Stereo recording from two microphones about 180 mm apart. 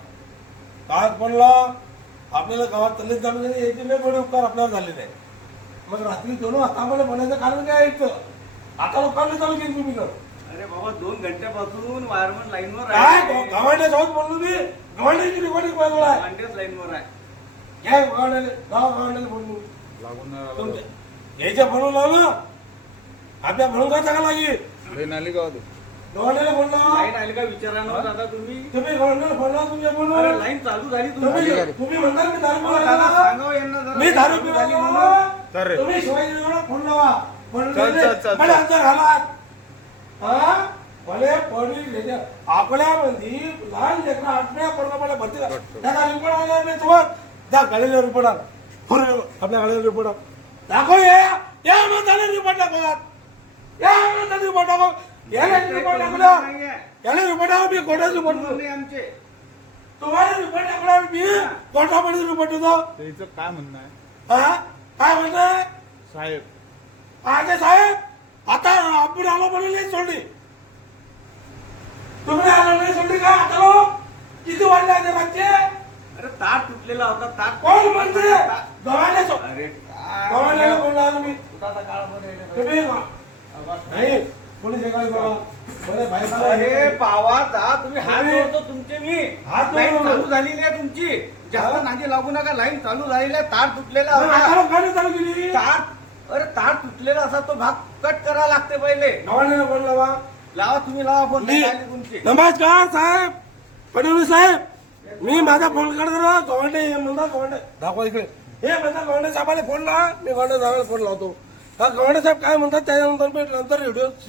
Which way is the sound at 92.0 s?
20° right (ahead or behind).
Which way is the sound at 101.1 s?
30° right (ahead or behind).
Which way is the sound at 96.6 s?
25° right (ahead or behind).